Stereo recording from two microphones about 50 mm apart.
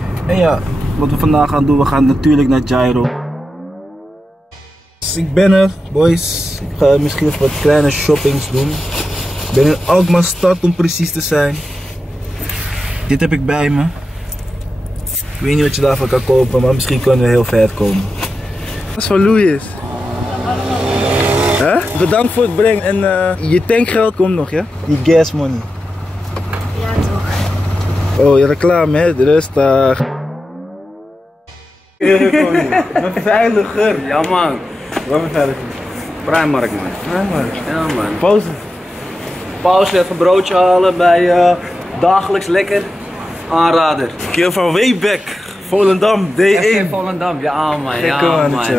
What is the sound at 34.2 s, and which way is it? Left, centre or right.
Speech, centre.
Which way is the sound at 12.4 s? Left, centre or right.
Centre.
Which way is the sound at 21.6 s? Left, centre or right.
Left.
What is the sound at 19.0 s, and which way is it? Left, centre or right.
Speech, left.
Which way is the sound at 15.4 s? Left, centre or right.
Centre.